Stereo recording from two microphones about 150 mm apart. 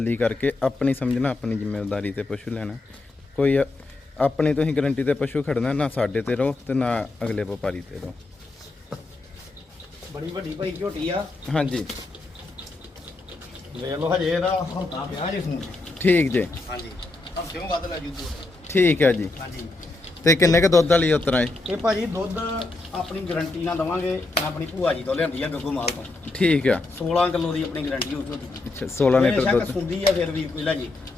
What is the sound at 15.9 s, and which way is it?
Speech, 15° left (ahead or behind).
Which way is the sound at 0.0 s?
10° left (ahead or behind).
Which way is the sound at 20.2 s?
20° left (ahead or behind).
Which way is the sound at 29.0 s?
5° left (ahead or behind).